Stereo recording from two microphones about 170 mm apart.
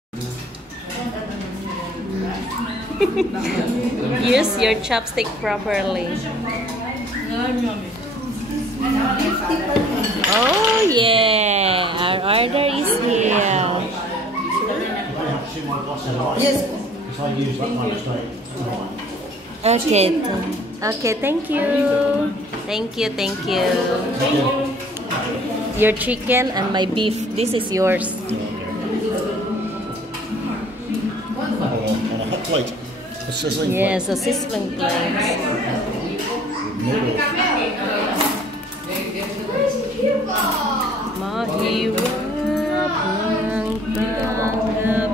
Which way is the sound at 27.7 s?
15° right (ahead or behind).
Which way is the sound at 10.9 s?
30° right (ahead or behind).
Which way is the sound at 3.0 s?
Centre (ahead or behind).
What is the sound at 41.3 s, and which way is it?
A woman's voice, centre (ahead or behind).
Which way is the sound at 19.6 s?
40° right (ahead or behind).